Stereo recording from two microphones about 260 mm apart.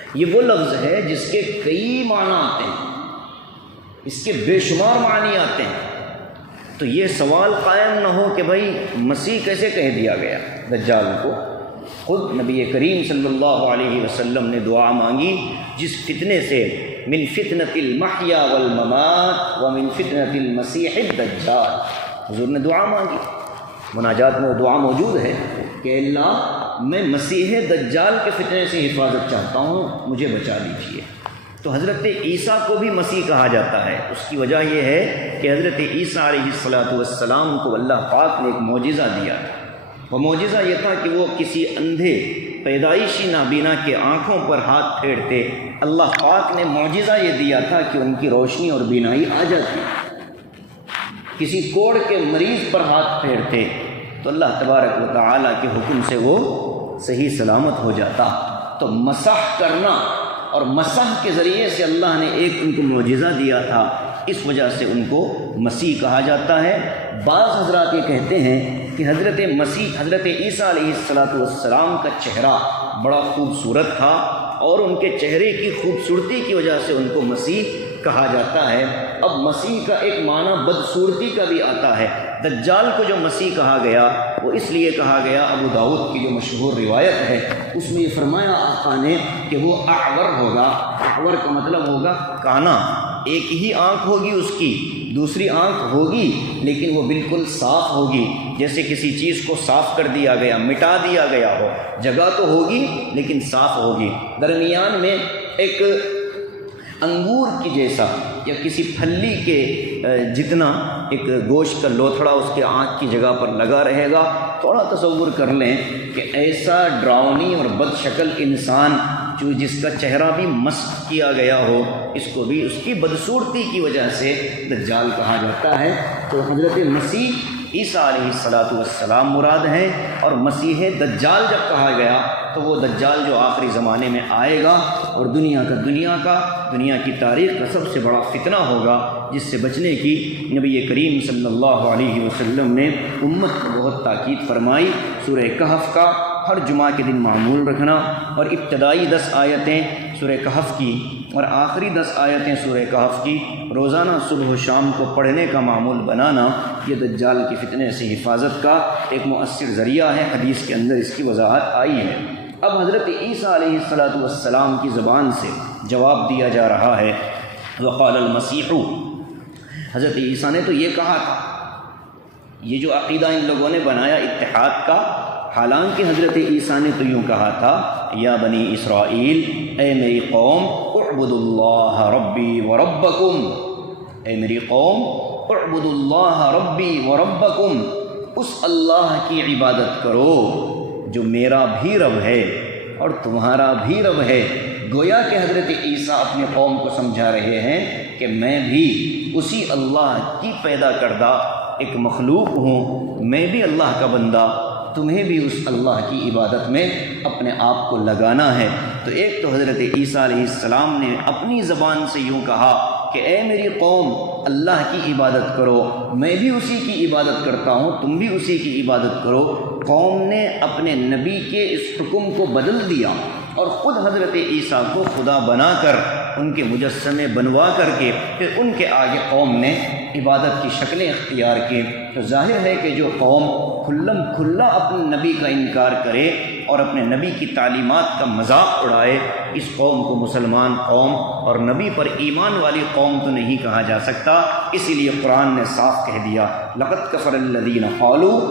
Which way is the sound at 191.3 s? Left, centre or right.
Right.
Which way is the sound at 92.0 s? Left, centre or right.
Right.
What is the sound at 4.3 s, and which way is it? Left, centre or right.
A man's voice, right.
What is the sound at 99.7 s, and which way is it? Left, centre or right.
A man's voice, right.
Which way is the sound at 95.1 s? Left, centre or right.
Right.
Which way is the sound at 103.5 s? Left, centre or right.
Right.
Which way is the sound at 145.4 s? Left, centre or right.
Right.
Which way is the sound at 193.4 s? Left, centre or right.
Right.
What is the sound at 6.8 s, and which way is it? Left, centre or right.
A man's voice, right.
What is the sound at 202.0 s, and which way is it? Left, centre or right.
Mantra, right.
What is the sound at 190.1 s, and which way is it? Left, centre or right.
Speech, right.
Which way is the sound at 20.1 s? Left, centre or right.
Right.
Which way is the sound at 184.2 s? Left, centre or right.
Right.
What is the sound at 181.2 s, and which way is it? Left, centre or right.
Mantra, right.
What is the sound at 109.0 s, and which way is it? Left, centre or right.
A man's voice, right.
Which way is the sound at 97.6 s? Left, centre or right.
Right.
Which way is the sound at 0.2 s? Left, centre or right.
Right.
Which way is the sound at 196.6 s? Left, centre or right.
Right.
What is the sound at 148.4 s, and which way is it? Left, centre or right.
A man's voice, right.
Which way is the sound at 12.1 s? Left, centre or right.
Right.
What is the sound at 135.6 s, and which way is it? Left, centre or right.
A man's voice, right.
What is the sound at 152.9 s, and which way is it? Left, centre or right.
A man's voice, right.